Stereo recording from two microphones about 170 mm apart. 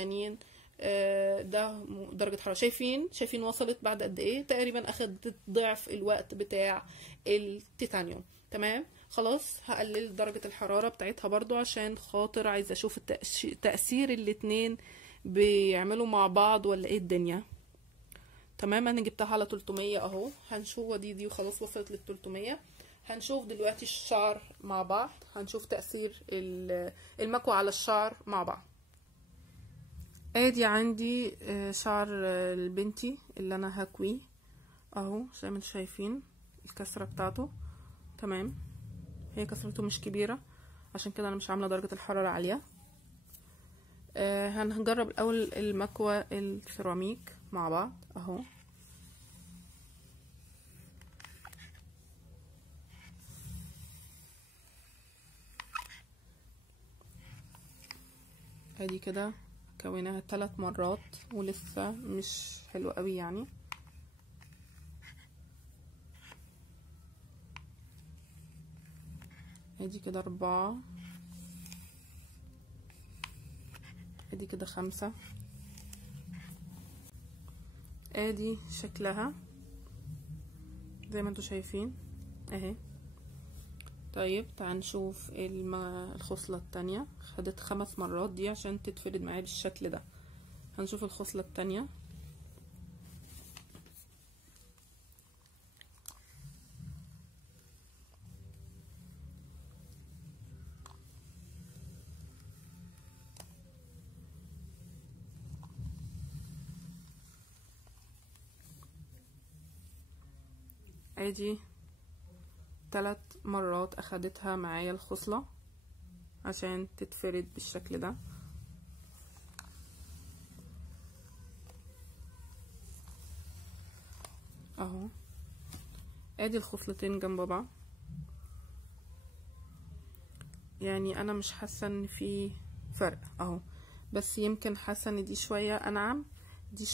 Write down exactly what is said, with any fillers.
ثمانين ده درجة حرارة. شايفين شايفين وصلت بعد قد ايه؟ تقريبا اخدت ضعف الوقت بتاع التيتانيوم. تمام خلاص هقلل درجة الحرارة بتاعتها برضو عشان خاطر عايزة اشوف تأثير الاتنين بيعملوا مع بعض ولا ايه الدنيا. تمام انا جبتها على تلتمية اهو، هنشوف دي دي وخلاص وصلت لل تلتمية. هنشوف دلوقتي الشعر مع بعض، هنشوف تأثير المكوى على الشعر مع بعض. ادي عندي شعر البنتي اللي انا هكويه اهو زي ما انتم شايفين الكسرة بتاعته. تمام هي كسرته مش كبيرة عشان كده انا مش عاملة درجة الحرارة عالية. آه هنجرب الاول المكوى السيراميك مع بعض اهو. ادي كده كوناها ثلاث مرات ولسه مش حلو قوي يعني. ادي كده اربعة، ادي كده خمسة، ادي شكلها زي ما انتوا شايفين اهي. طيب تعال نشوف الخصلة التانية، خدت خمس مرات دي عشان تتفرد معايا بالشكل ده. هنشوف الخصلة التانية. ادي ثلاث مرات اخدتها معايا الخصلة عشان تتفرد بالشكل ده. اهو ادي الخصلتين جنب بعض. يعني انا مش حاسه ان في فرق اهو، بس يمكن حاسه ان دي شويه انعم، دي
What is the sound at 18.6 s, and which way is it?
Speech, 50° right (ahead or behind).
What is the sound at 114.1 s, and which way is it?
Speech, 25° right (ahead or behind).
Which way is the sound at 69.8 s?
25° right (ahead or behind).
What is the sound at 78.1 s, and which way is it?
A woman's voice, 20° right (ahead or behind).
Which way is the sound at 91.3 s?
35° right (ahead or behind).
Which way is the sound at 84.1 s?
35° right (ahead or behind).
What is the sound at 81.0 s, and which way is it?
A woman's voice, 15° right (ahead or behind).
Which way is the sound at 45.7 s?
5° left (ahead or behind).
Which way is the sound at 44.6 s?
Centre (ahead or behind).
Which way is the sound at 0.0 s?
40° right (ahead or behind).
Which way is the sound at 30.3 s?
20° right (ahead or behind).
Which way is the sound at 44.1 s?
25° right (ahead or behind).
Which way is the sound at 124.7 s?
25° right (ahead or behind).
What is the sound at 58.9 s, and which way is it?
Speech, 25° right (ahead or behind).